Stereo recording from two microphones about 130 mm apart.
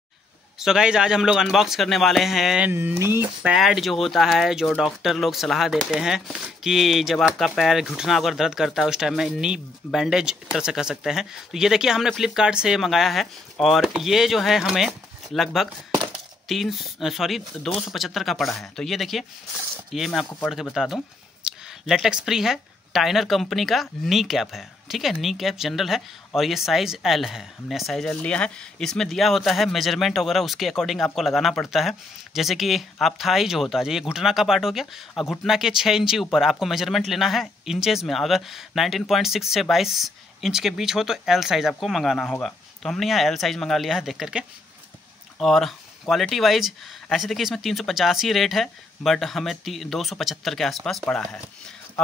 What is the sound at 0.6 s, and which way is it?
Speech, 5° right (ahead or behind).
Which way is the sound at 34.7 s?
Centre (ahead or behind).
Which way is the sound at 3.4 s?
Centre (ahead or behind).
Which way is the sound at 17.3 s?
Centre (ahead or behind).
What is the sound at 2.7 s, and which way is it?
Speech, 20° right (ahead or behind).